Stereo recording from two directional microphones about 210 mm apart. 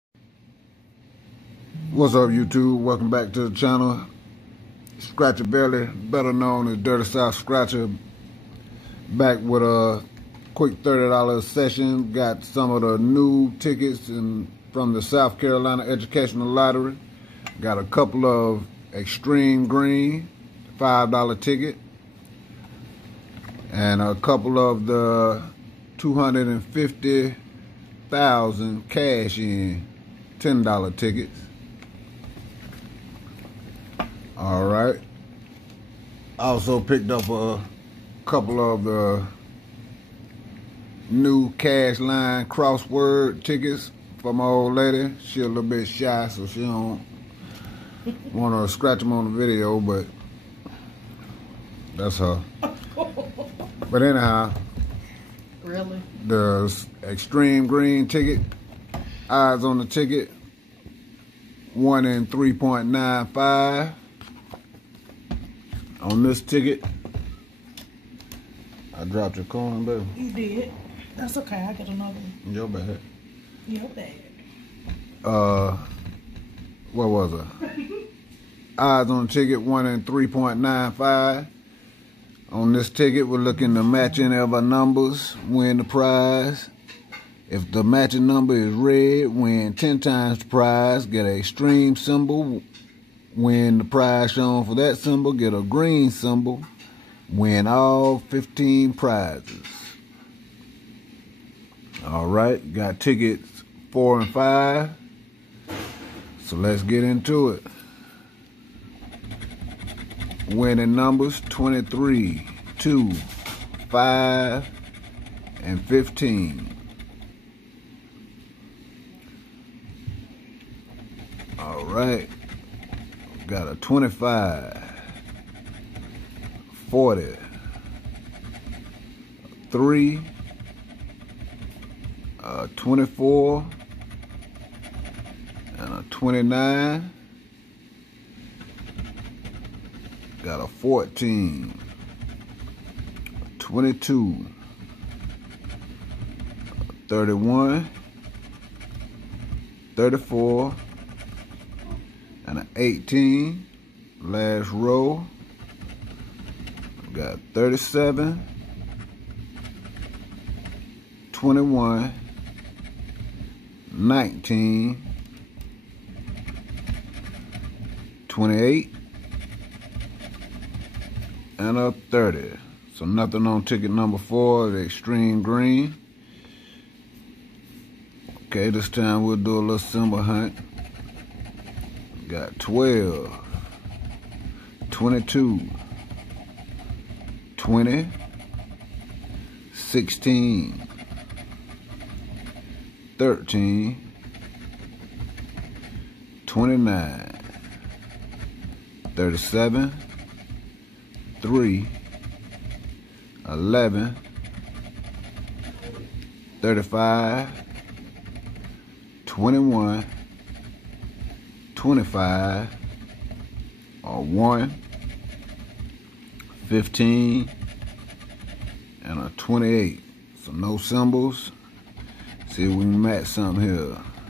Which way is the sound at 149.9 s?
10° left (ahead or behind).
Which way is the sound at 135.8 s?
10° left (ahead or behind).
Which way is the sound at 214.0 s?
10° left (ahead or behind).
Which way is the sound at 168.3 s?
10° left (ahead or behind).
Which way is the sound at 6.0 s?
Centre (ahead or behind).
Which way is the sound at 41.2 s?
10° left (ahead or behind).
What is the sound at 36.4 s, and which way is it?
Speech, 10° right (ahead or behind).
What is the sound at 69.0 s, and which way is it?
Speech, 15° right (ahead or behind).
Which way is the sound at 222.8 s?
10° left (ahead or behind).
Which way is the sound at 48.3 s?
10° left (ahead or behind).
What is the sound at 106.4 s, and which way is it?
Speech, 10° left (ahead or behind).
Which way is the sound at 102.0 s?
10° left (ahead or behind).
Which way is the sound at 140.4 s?
10° left (ahead or behind).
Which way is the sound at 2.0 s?
15° left (ahead or behind).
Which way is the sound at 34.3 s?
15° left (ahead or behind).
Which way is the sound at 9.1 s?
15° left (ahead or behind).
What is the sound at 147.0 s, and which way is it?
Speech, 10° left (ahead or behind).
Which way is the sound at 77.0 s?
10° left (ahead or behind).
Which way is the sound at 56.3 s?
10° left (ahead or behind).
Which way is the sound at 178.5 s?
10° left (ahead or behind).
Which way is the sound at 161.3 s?
15° left (ahead or behind).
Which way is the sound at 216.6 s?
10° left (ahead or behind).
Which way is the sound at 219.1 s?
10° left (ahead or behind).